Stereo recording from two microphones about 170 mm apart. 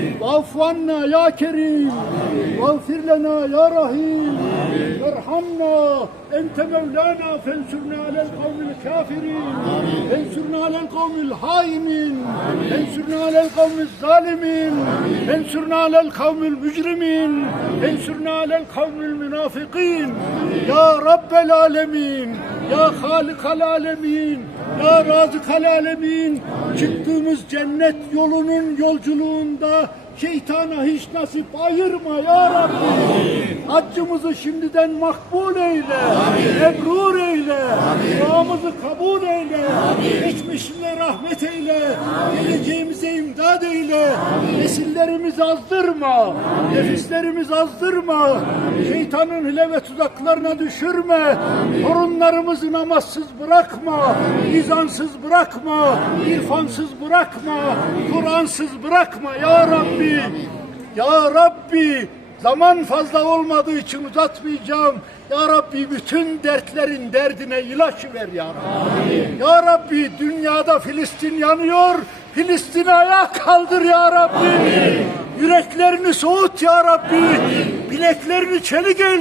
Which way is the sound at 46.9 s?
20° left (ahead or behind).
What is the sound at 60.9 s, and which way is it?
A man's voice, 20° left (ahead or behind).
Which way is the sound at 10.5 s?
35° right (ahead or behind).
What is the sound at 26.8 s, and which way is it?
Music, 70° left (ahead or behind).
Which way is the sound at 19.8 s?
10° left (ahead or behind).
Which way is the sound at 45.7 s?
Centre (ahead or behind).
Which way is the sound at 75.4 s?
35° left (ahead or behind).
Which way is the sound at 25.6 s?
80° left.